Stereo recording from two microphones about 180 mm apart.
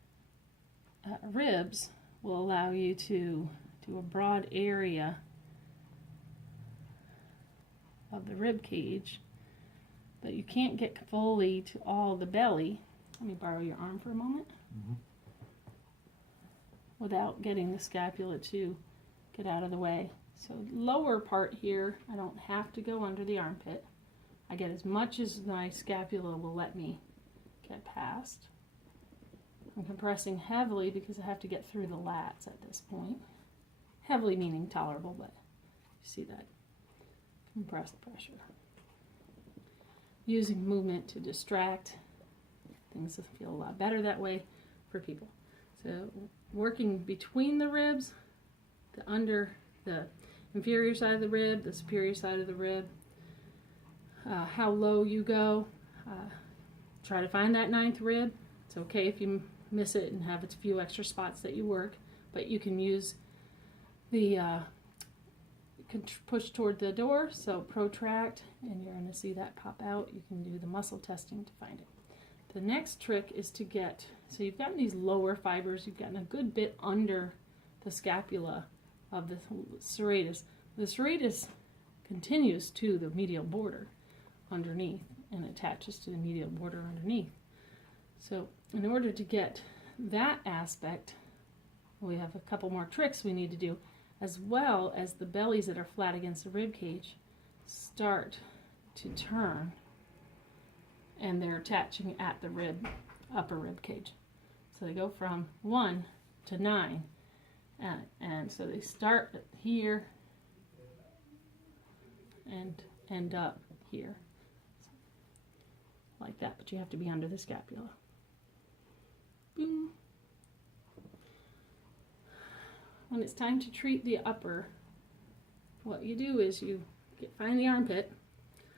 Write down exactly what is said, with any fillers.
uh, ribs will allow you to do a broad area of the rib cage, but you can't get fully to all the belly. Let me borrow your arm for a moment. Mm-hmm. Without getting the scapula to get out of the way. So lower part here, I don't have to go under the armpit. I get as much as my scapula will let me get past. I'm compressing heavily because I have to get through the lats at this point. Heavily meaning tolerable, but you see that compressed pressure. Using movement to distract. Things feel a lot better that way for people. So working between the ribs, the under, the inferior side of the rib, the superior side of the rib, uh, how low you go. Uh, try to find that ninth rib. It's okay if you miss it and have a few extra spots that you work, but you can use the uh, you can push toward the door, so protract, and you're going to see that pop out. You can do the muscle testing to find it. The next trick is to get, so you've gotten these lower fibers, you've gotten a good bit under the scapula of the serratus. The serratus continues to the medial border underneath and attaches to the medial border underneath. So in order to get that aspect, we have a couple more tricks we need to do, as well as the bellies that are flat against the rib cage start to turn, and they're attaching at the rib, upper rib cage. So they go from one to nine, and, and so they start here and end up here, like that, but you have to be under the scapula. Boom. When it's time to treat the upper, what you do is you get, find the armpit,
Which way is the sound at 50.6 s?
25° left (ahead or behind).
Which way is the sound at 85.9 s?
30° left (ahead or behind).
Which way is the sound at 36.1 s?
30° left (ahead or behind).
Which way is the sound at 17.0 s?
35° left (ahead or behind).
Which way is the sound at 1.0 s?
45° left (ahead or behind).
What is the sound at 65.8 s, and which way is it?
A woman's voice, 25° left (ahead or behind).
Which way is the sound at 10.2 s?
40° left (ahead or behind).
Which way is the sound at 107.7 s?
30° left (ahead or behind).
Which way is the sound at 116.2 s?
30° left (ahead or behind).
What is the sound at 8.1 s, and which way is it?
A woman's voice, 45° left (ahead or behind).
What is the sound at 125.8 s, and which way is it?
Speech, 30° left (ahead or behind).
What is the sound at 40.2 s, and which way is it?
A woman's voice, 30° left (ahead or behind).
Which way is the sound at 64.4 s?
25° left (ahead or behind).